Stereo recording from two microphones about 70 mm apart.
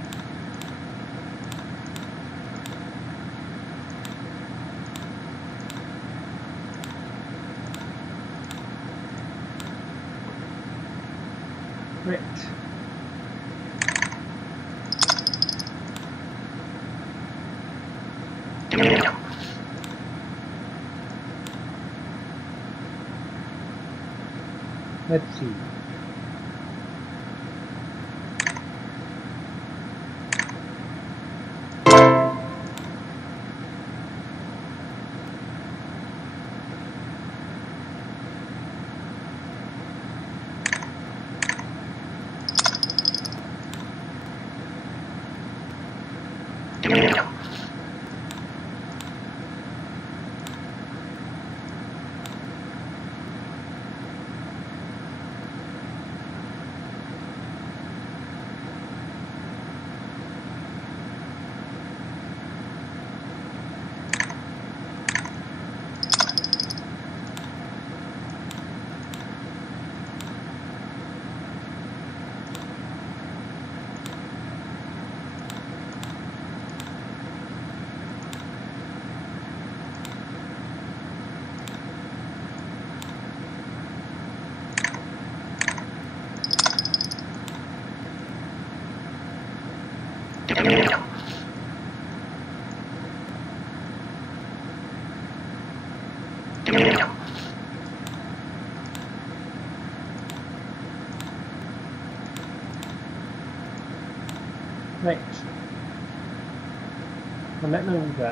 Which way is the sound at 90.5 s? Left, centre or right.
Centre.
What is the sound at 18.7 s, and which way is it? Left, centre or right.
Water, centre.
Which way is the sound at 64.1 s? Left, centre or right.
Centre.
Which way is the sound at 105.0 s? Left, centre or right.
Right.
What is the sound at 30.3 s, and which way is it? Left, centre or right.
Typing, centre.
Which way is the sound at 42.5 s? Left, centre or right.
Centre.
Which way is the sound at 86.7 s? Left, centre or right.
Centre.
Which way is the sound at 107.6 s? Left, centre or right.
Centre.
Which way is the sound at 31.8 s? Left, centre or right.
Centre.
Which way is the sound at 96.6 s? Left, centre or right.
Centre.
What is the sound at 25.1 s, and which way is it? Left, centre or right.
Speech, right.